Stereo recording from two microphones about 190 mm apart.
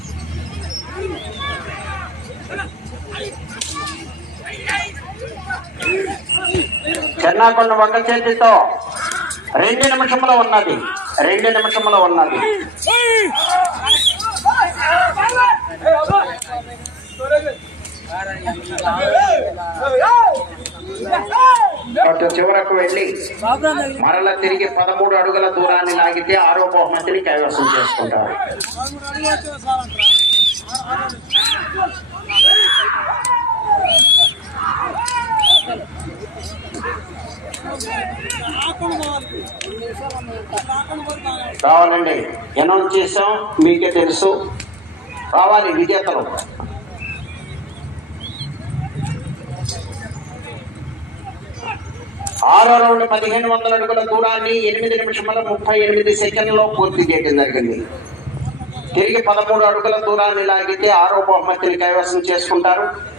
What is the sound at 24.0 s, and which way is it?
A man's voice, 55° right (ahead or behind).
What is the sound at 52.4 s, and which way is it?
A man's voice, 30° right (ahead or behind).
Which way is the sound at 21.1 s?
10° right (ahead or behind).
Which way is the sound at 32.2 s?
35° right (ahead or behind).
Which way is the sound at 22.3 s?
55° right (ahead or behind).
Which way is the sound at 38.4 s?
35° right (ahead or behind).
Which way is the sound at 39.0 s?
35° right (ahead or behind).